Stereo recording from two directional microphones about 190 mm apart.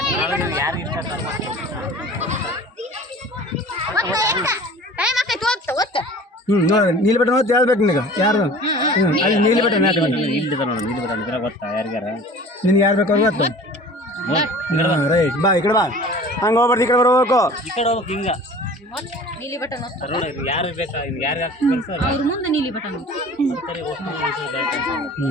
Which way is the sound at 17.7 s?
35° left (ahead or behind).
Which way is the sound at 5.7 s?
25° left (ahead or behind).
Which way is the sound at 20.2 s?
35° left (ahead or behind).